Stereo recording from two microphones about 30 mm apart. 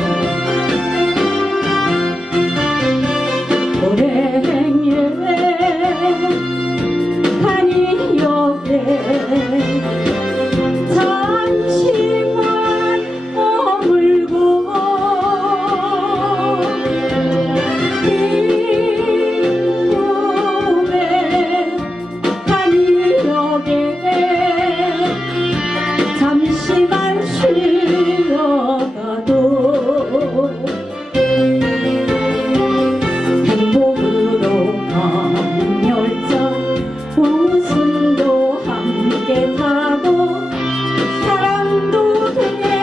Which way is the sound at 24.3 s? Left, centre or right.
Centre.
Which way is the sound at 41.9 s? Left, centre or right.
Centre.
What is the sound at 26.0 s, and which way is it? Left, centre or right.
Music, centre.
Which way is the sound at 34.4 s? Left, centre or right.
Centre.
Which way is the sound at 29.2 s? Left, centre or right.
Centre.